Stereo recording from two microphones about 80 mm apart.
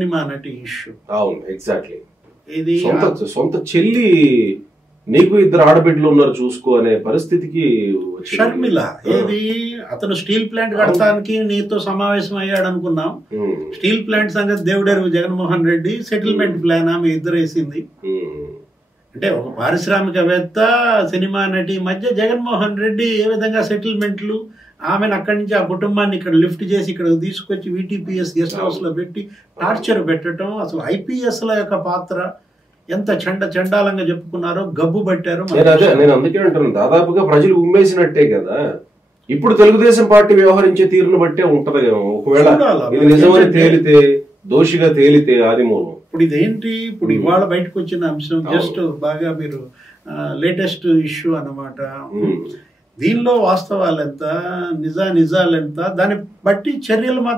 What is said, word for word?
అన్నటి issue. అవును, exactly. ఇది సొంత చెల్లి నీకు ఇద్దరు ఆడబిడ్డలు ఉన్నారు చూసుకో అనే పరిస్థితికి షర్మిల. ఇది అతను స్టీల్ ప్లాంట్ కడతానికి నీతో సమావేశం అయ్యాడు అనుకున్నాం. స్టీల్ ప్లాంట్ సంగతి దేవుడెరుగు జగన్మోహన్ రెడ్డి సెటిల్మెంట్ ప్లాన్ ఆమె ఇద్దరు వేసింది. అంటే ఒక పారిశ్రామికవేత్త సినిమా నటి మధ్య జగన్మోహన్ రెడ్డి ఏ విధంగా సెటిల్మెంట్లు, ఆమెను అక్కడి నుంచి ఆ కుటుంబాన్ని ఇక్కడ లిఫ్ట్ చేసి ఇక్కడ తీసుకొచ్చి వీటీపీఎస్ గెస్ట్ హౌస్ లో పెట్టి టార్చర్ పెట్టడం, అసలు ఐపీఎస్ ల యొక్క పాత్ర ఎంత చండ చండాలంగా చెప్పుకున్నారో, గబ్బు పట్టారు. నేను అందుకే అంటున్నాను, దాదాపుగా ప్రజలు ఉమ్మేసినట్టే కదా. ఇప్పుడు తెలుగుదేశం పార్టీ వ్యవహరించే తీరును బట్టే ఉంటది. ఒకవేళ ఇది నిజమని తేలితే, దోషిగా తేలితే ఆదిమూలం. ఇప్పుడు ఇదేంటి, ఇప్పుడు ఇవాళ బయటకు వచ్చిన అంశం జస్ట్ బాగా మీరు లేటెస్ట్ ఇష్యూ అన్నమాట. దీనిలో వాస్తవాలు ఎంత, నిజా నిజాలు ఎంత, దాన్ని బట్టి చర్యలు మాత్రం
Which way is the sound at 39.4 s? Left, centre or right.
Right.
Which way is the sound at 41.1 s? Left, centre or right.
Right.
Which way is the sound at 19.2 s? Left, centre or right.
Centre.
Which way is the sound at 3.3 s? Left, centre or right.
Right.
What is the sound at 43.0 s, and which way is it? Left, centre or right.
A man's voice, right.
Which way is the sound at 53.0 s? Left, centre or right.
Centre.